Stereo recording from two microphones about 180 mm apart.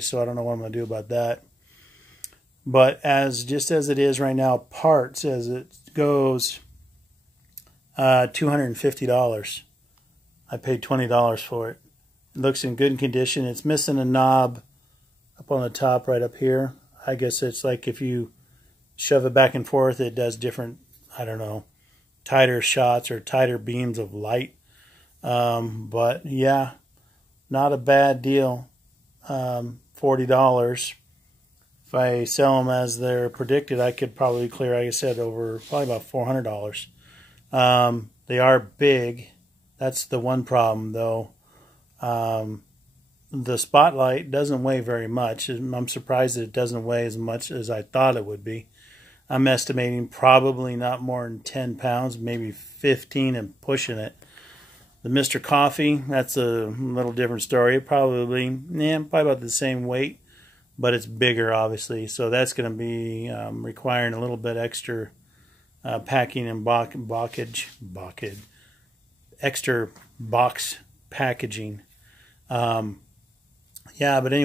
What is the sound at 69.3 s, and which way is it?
Speech, centre (ahead or behind).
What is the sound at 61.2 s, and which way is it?
Speech, 15° left (ahead or behind).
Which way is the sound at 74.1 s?
10° left (ahead or behind).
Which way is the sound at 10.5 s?
10° left (ahead or behind).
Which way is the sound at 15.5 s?
25° left (ahead or behind).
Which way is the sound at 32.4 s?
Centre (ahead or behind).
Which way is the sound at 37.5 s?
10° left (ahead or behind).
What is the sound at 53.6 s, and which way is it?
Speech, centre (ahead or behind).